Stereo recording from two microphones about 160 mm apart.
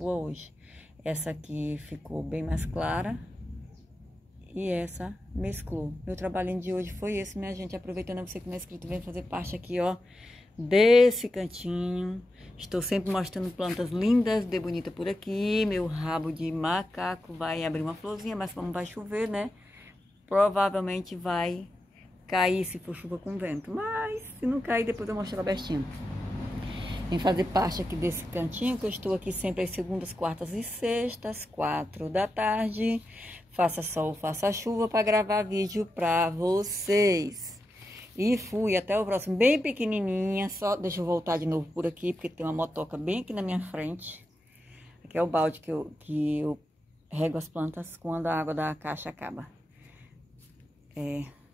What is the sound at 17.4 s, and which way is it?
A woman's voice, centre (ahead or behind).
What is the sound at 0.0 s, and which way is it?
A woman's voice, 10° right (ahead or behind).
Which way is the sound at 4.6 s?
10° right (ahead or behind).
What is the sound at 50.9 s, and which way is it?
Speech, 5° right (ahead or behind).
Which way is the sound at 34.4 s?
20° right (ahead or behind).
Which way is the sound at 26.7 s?
30° right (ahead or behind).